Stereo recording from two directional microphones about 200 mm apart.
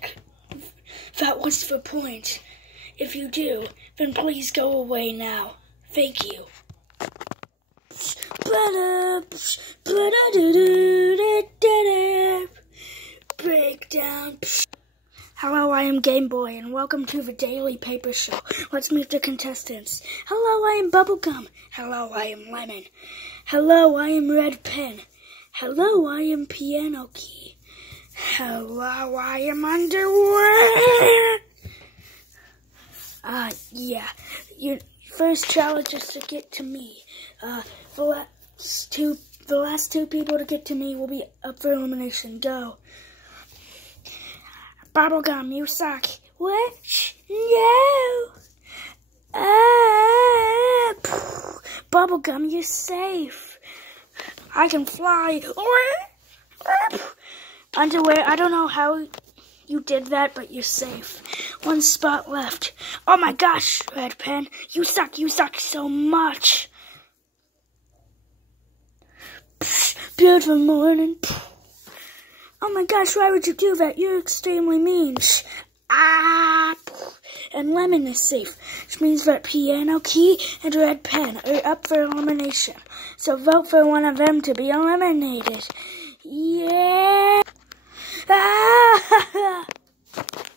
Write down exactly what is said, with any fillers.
That was the point. If you do, then please go away now. Thank you. Breakdown. Hello, I am Game Boy, and welcome to the Daily Paper Show. Let's meet the contestants. Hello, I am Bubblegum. Hello, I am Lemon. Hello, I am Red Pen. Hello, I am Piano Key. Hello, I am Underwear. Uh, yeah. Your first challenge is to get to me. Uh, the last two, the last two people to get to me will be up for elimination. Go. Bubblegum, you suck. What? No. Ah, Bubblegum, you're safe. I can fly. Underwear, I don't know how you did that, but you're safe. One spot left. Oh my gosh, Red Pen, you suck. You suck so much. Beautiful morning. Oh my gosh, why would you do that? You're extremely mean. Ah, and Lemon is safe, which means that Piano Key and Red Pen are up for elimination. So vote for one of them to be eliminated. Yeah. Ah!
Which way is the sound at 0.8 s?
25° right (ahead or behind).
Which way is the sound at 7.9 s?
25° right (ahead or behind).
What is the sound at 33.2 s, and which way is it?
A child's voice, 15° right (ahead or behind).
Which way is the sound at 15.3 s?
20° right (ahead or behind).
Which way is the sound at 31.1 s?
20° right (ahead or behind).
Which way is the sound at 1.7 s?
50° right (ahead or behind).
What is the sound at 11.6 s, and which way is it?
A woman's voice, 35° right (ahead or behind).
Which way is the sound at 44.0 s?
15° right (ahead or behind).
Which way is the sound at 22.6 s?
15° right (ahead or behind).